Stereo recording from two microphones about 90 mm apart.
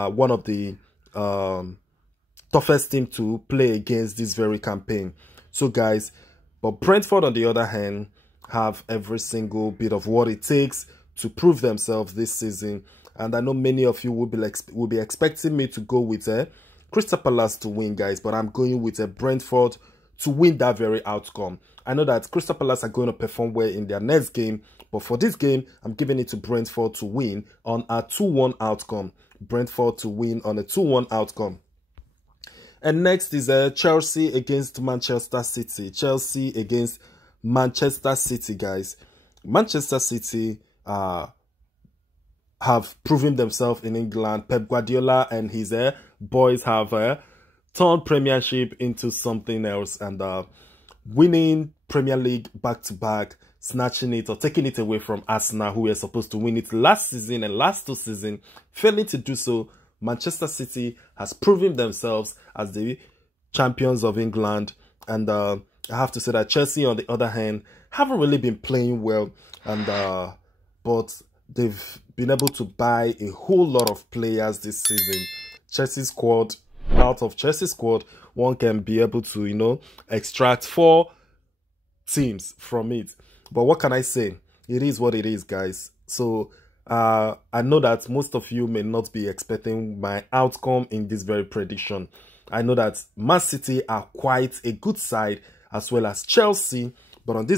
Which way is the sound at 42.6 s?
45° left (ahead or behind).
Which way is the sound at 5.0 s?
25° left (ahead or behind).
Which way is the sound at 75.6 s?
35° left (ahead or behind).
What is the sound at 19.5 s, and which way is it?
Speech, 30° left (ahead or behind).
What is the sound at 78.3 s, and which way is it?
Speech, 20° left (ahead or behind).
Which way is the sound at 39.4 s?
40° left (ahead or behind).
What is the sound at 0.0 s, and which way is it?
Speech, 25° left (ahead or behind).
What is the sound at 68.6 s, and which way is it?
Speech, 45° left (ahead or behind).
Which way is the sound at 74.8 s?
Centre (ahead or behind).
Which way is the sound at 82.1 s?
5° right (ahead or behind).